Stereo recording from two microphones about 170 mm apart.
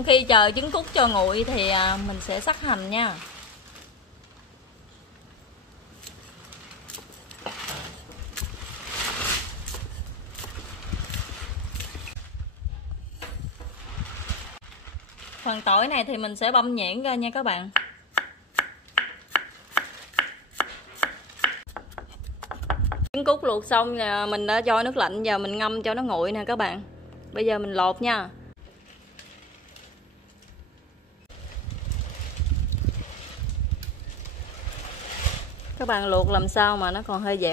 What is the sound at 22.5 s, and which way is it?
Speech, centre (ahead or behind).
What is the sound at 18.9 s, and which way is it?
Chopping, 5° left (ahead or behind).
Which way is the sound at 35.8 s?
15° left (ahead or behind).